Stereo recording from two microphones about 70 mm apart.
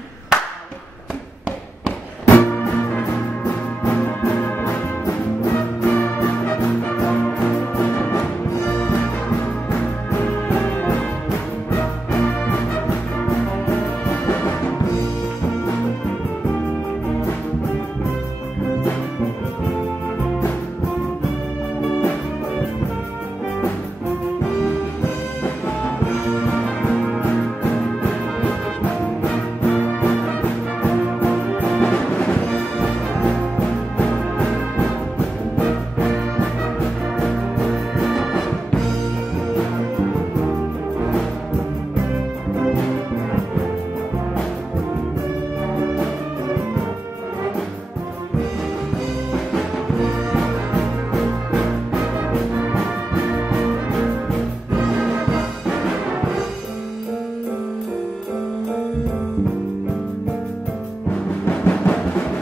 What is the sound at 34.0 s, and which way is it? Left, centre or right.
Music, centre.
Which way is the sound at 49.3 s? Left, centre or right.
Centre.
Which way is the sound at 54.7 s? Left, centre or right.
Centre.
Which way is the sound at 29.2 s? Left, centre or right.
Left.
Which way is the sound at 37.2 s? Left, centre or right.
Centre.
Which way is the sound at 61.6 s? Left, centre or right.
Left.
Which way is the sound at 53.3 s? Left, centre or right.
Centre.